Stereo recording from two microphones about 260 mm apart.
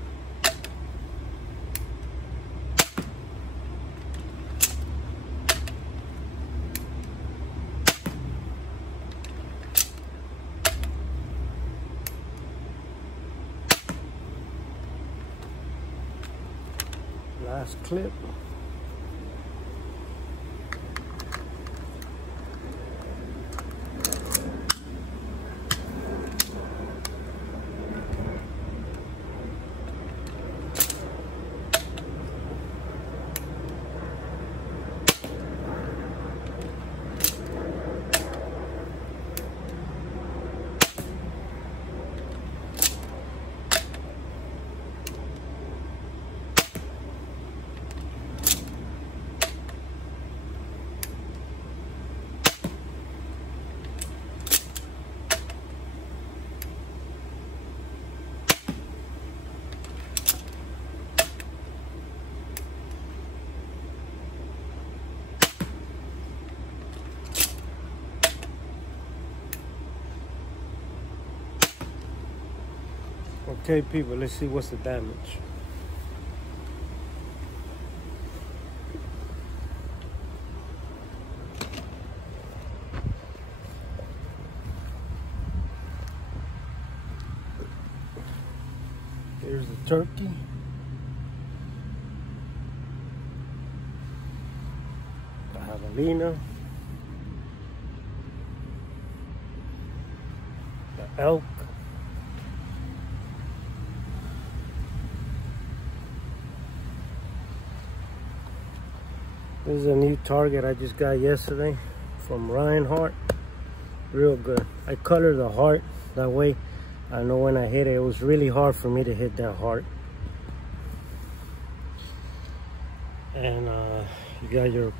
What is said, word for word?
Last clip. Okay, people, let's see what's the damage. Here's the turkey. The javelina. The elk. This is a new target I just got yesterday from Reinhardt. Real good. I colored the heart. That way I know when I hit it, it was really hard for me to hit that heart. And uh, you got your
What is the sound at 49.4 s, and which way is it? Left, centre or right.
Camera, centre.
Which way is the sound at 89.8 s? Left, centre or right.
Centre.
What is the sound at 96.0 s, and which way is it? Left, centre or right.
Speech, centre.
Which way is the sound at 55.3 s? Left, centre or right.
Centre.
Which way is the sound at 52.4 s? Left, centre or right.
Centre.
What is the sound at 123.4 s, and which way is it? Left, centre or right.
Speech, right.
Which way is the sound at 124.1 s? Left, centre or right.
Right.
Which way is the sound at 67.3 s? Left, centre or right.
Centre.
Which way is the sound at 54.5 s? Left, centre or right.
Centre.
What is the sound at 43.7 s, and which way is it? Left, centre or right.
Camera, centre.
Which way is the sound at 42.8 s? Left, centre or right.
Centre.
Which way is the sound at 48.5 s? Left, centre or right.
Centre.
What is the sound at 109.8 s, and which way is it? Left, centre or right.
Speech, centre.